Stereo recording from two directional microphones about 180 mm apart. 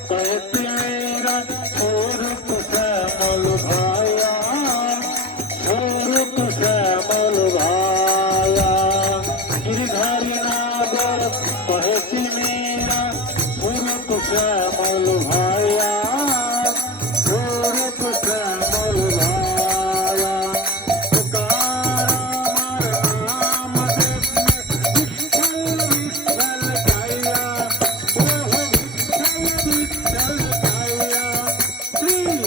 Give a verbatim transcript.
तेरा स्वरूप श्यामल भाया, स्वरूप श्यामल भाया, गिरधारी नागर कहती मेरा स्वरूप श्यामल भाया, स्वरूप श्यामल भाया, पुकारा नाम विठल विठल गाया, ओह विठल विठल गाया।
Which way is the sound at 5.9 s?
35° left (ahead or behind).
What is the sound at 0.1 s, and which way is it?
Music, 35° left (ahead or behind).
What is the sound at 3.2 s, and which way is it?
Jingle bell, 35° left (ahead or behind).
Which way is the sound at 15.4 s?
30° left (ahead or behind).